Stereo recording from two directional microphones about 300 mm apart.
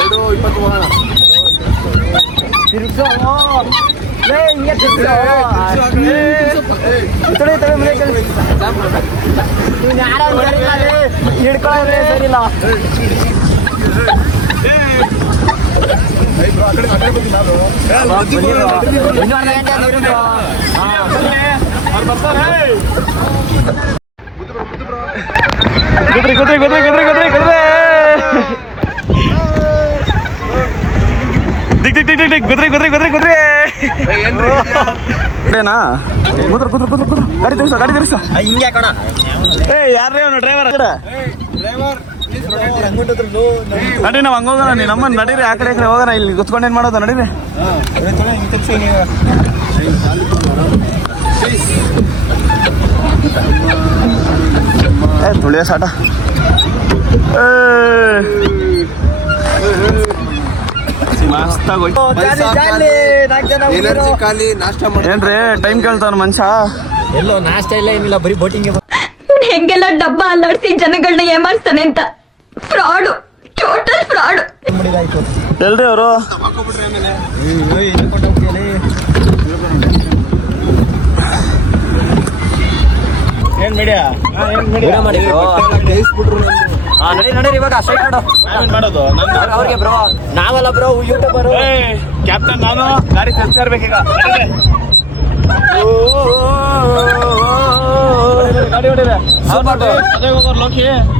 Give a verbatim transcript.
ಇಪ್ಪತ್ತು ಹೋಗೋಣ. ತಿರ್ಸೋ ಲೇ ಹಿಂಗೆ ತಿರ್ಸೋ. ತಡೆ ತಡೆ ಮನೆ ನೀನು ಯಾರು ಸರಿಲ್ಲ ಹಿಡ್ಕೊಳ್ಳೋದ್ರೆ ಸರಿಲ್ಲ. ಇನ್ನೊಂದು ಗಂಟೆ ಕುದುರೆ ಕುದುರೆ ಕುದುರೆ ಕುದುರೆ ಕುದುರೆ ಕುದುರೆ ದಿಕ್ ದಿಕ್ ದಿಕ್ ದಿಕ್ ಕುದುರೆ ಕುದುರೆ ಕುದುರೆ ಕುದುರೆ ಏನಾ ಕುದುರೆ ಕುದುರೆ ಕುದುರೆ ಕುದುರೆ ಗಾಡಿ ತಿರ್ಸ ಗಾಡಿ ತಿರ್ಸ ಹಿಂಗೆ ಹಾಕೋಣ. ಏ ಯಾರೇ ಅವನು ಡ್ರೈವರ್ ನಡಿ ನಾವು ಹಂಗ ಹೋಗೋಣ. ನೀ ನಮ್ಮನ್ನು ನಡೀರಿ ಆ ಕಡೆ ಈ ಕಡೆ ಹೋಗೋಣ. ಇಲ್ಲಿ ಗುತ್ಕೊಂಡು ಏನು ಮಾಡೋದು ನಡೀರಿ. ಏ ತುಳಿಯ ಸಾಟ ಏನ್ರಿ ಟೈಮ್ ಕೇಳ್ತಾನ ಮನುಷ್ಯ. ಎಲ್ಲೋ ನಾಷ್ಟ ಇಲ್ಲ ಏನಿಲ್ಲ ಬರೀ ಬೋಟಿಂಗ್. ಹೆಂಗೆಲ್ಲ ಡಬ್ಬ ಅಲ್ಲಾಡ್ಸಿ ಜನಗಳನ್ನ ಏಮಾರಿಸ್ತಾನೆ ಅಂತ. Fraud, total fraud. ಎಲ್ರಿ ಅವರು ಏನ್ ಮೀಡಿಯಾ ನಡಿ ನಡೀರಿ ಇವಾಗ ಸ್ಟ್ರೈಟ್ ಮಾಡೋದು ಅವ್ರಿಗೆ ಬ್ರೋ. ನಾವೆಲ್ಲ ಬ್ರೋ ಯೂಟ್ಯೂಬರ್. ಕ್ಯಾಪ್ಟನ್ ನಾನು ಗಾಡಿ ತಿರ್ಸ್ತಾ ಇರ್ಬೇಕೀಗ. ಗಾಡಿ ಹೊಡಿದೆ ಲೋಕಿ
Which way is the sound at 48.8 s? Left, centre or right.
Left.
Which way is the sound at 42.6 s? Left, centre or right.
Left.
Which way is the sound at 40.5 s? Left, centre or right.
Left.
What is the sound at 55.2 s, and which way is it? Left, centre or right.
Speech, centre.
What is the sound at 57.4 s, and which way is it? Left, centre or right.
Speech, centre.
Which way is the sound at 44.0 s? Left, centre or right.
Centre.